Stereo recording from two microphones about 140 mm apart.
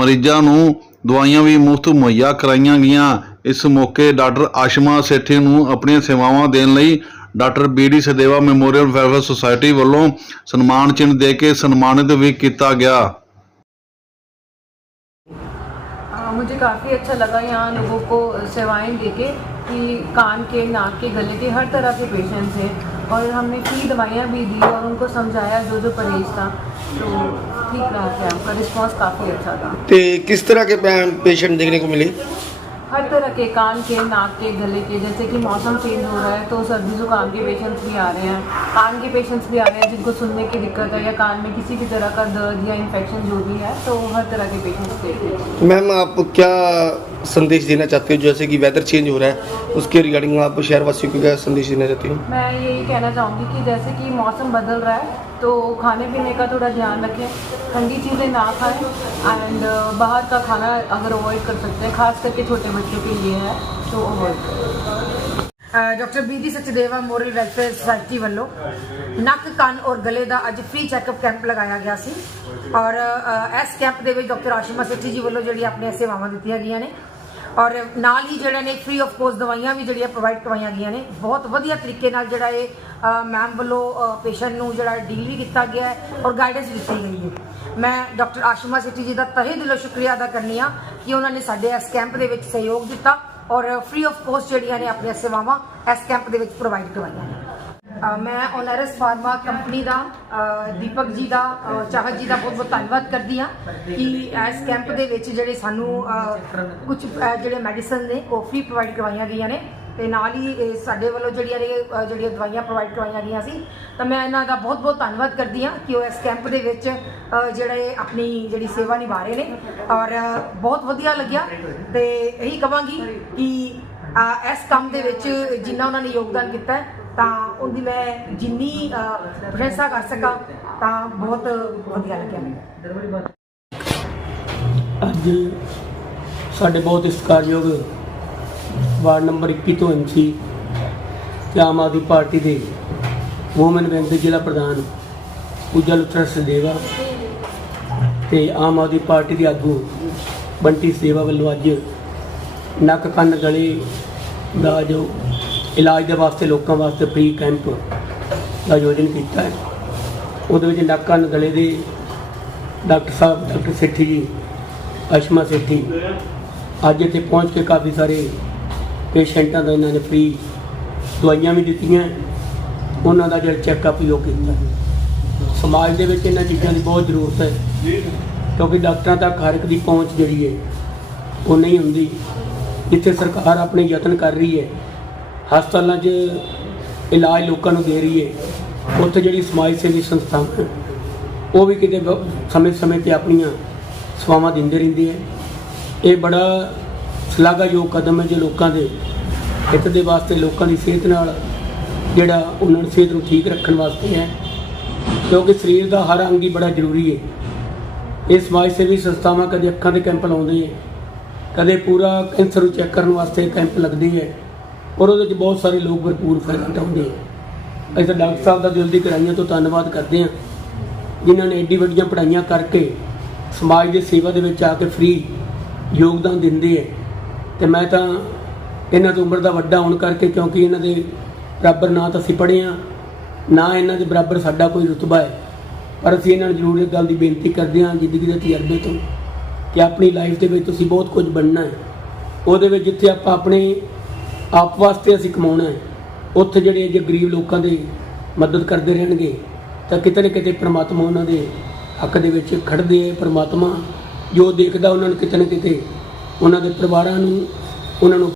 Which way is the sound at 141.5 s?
30° left (ahead or behind).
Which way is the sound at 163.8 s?
30° left (ahead or behind).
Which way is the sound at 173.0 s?
35° left (ahead or behind).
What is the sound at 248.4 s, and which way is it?
A man's voice, 40° left (ahead or behind).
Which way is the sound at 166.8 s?
35° left (ahead or behind).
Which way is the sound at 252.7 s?
35° left (ahead or behind).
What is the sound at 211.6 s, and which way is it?
Speech, 35° left (ahead or behind).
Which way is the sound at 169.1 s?
40° left (ahead or behind).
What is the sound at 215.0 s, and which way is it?
Speech, 35° left (ahead or behind).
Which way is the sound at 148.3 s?
25° left (ahead or behind).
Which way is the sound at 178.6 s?
35° left (ahead or behind).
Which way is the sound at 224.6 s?
35° left (ahead or behind).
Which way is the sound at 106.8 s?
15° left (ahead or behind).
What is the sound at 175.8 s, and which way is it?
Speech, 35° left (ahead or behind).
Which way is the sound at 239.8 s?
30° left (ahead or behind).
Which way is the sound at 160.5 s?
25° left (ahead or behind).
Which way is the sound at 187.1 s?
35° left (ahead or behind).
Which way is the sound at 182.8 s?
35° left (ahead or behind).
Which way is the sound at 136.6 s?
40° left (ahead or behind).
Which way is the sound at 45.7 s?
Centre (ahead or behind).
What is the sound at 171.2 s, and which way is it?
Speech, 35° left (ahead or behind).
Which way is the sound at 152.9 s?
30° left (ahead or behind).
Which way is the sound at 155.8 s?
30° left (ahead or behind).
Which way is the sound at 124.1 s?
20° left (ahead or behind).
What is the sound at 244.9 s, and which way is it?
A man's voice, 35° left (ahead or behind).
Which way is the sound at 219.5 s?
40° left (ahead or behind).